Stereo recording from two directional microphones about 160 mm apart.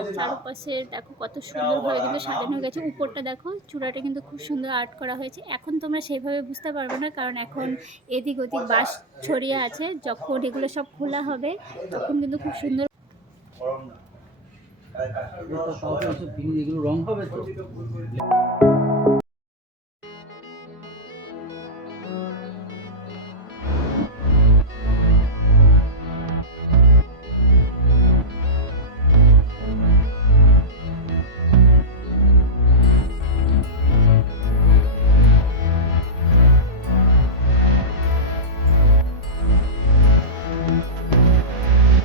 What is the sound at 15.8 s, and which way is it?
A woman's voice, 40° right (ahead or behind).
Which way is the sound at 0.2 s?
30° right (ahead or behind).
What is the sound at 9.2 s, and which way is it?
A woman's voice, 30° right (ahead or behind).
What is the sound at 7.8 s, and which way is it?
A woman's voice, 50° right (ahead or behind).